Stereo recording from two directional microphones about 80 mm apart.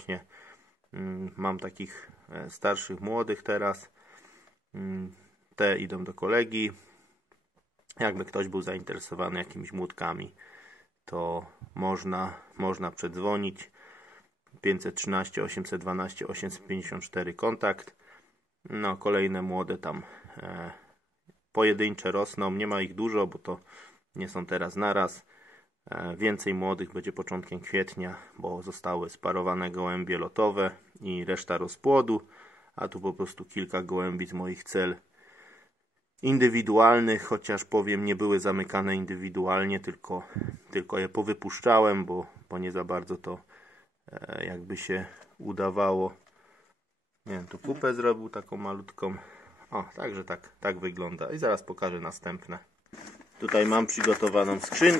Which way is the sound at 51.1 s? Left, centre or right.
Right.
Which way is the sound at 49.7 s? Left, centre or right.
Right.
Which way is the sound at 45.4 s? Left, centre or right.
Centre.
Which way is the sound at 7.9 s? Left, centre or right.
Right.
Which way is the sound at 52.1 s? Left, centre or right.
Right.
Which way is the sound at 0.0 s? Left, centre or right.
Right.